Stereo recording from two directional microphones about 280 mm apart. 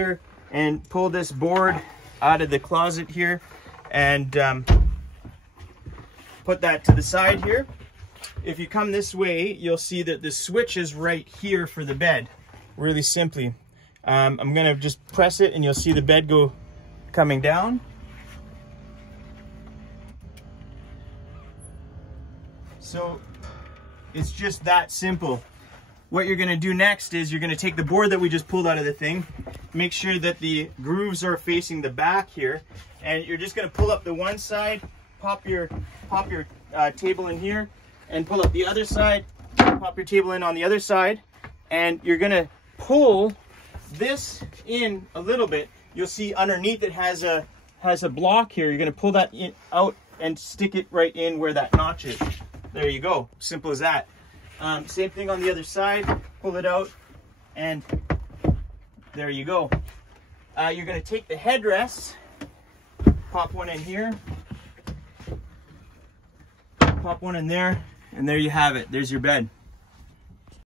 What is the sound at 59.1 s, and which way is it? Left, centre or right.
Speech, centre.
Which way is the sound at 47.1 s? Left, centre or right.
Centre.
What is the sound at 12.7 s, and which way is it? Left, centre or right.
Speech, centre.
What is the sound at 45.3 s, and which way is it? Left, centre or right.
A man's voice, centre.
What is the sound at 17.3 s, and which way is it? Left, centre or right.
Speech, centre.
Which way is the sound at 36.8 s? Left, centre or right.
Centre.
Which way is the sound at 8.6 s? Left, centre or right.
Centre.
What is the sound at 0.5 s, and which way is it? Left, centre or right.
Speech, centre.